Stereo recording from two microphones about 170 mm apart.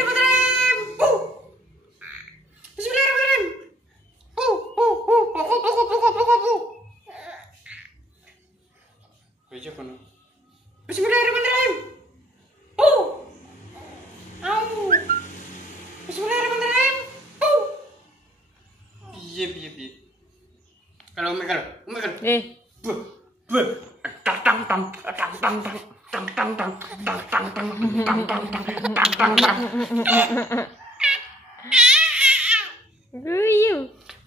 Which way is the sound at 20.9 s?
Centre (ahead or behind).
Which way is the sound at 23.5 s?
10° right (ahead or behind).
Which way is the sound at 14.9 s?
50° right (ahead or behind).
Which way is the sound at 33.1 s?
15° left (ahead or behind).